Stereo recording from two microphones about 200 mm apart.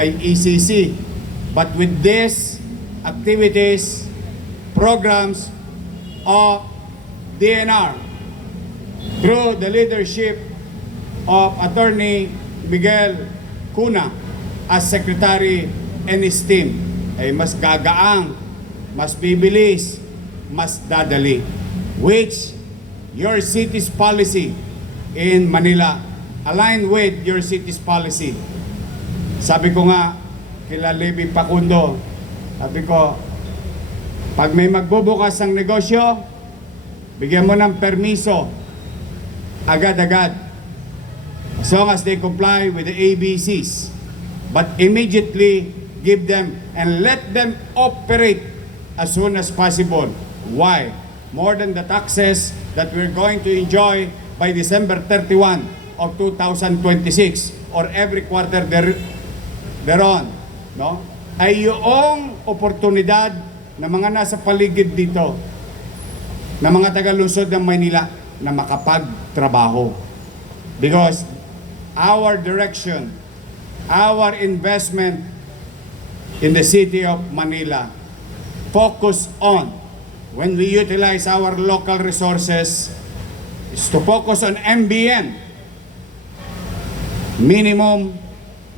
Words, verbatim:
E C C. But with these activities, programs of D N R, through the leadership of Attorney Miguel Cuna as Secretary and his team, ay mas gagaang, mas bibilis, mas dadali, which your city's policy in Manila align with your city's policy. Sabi ko nga kila Levi Pacundo, sabi ko, pag may magbubukas ng negosyo, bigyan mo ng permiso agad-agad, as long as they comply with the A B Cs, but immediately give them and let them operate as soon as possible. Why? More than the taxes that we're going to enjoy by December thirty-first of two thousand twenty-six or every quarter there, thereon, no? Ay yung oportunidad na mga nasa paligid dito, na mga taga-lungsod ng Maynila na makapagtrabaho. Because our direction, our investment in the city of Manila focus on, when we utilize our local resources, is to focus on M B N, minimum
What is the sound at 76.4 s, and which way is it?
A man's voice, 40° right (ahead or behind).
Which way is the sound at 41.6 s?
40° right (ahead or behind).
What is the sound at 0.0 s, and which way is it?
A man's voice, 40° right (ahead or behind).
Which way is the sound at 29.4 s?
40° right (ahead or behind).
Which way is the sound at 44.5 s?
40° right (ahead or behind).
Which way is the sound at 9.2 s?
40° right (ahead or behind).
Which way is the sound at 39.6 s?
40° right (ahead or behind).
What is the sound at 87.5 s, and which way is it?
A man's voice, 40° right (ahead or behind).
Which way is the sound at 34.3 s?
40° right (ahead or behind).